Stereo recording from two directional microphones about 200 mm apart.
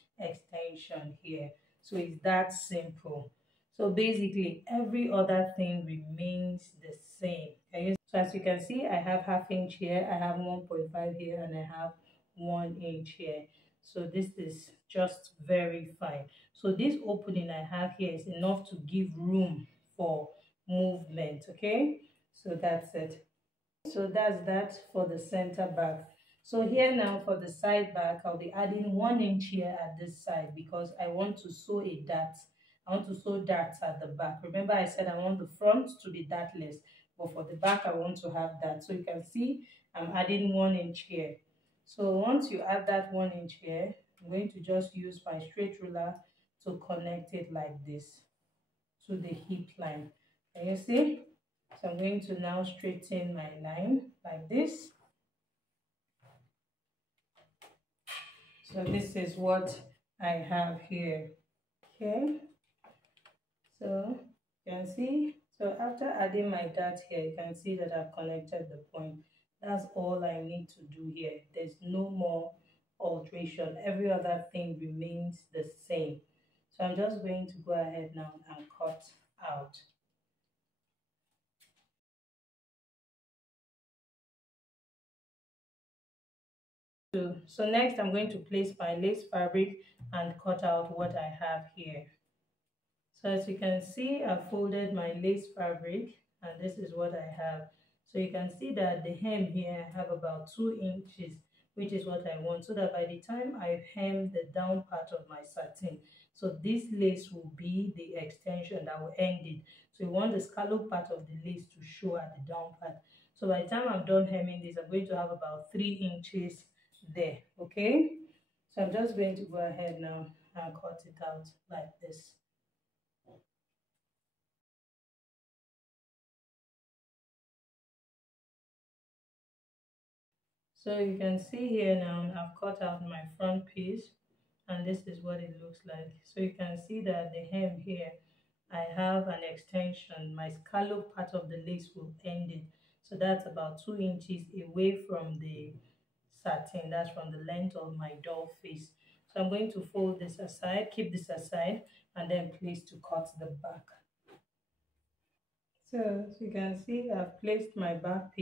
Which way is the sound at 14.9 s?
5° right (ahead or behind).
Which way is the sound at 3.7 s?
Centre (ahead or behind).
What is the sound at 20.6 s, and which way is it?
Speech, centre (ahead or behind).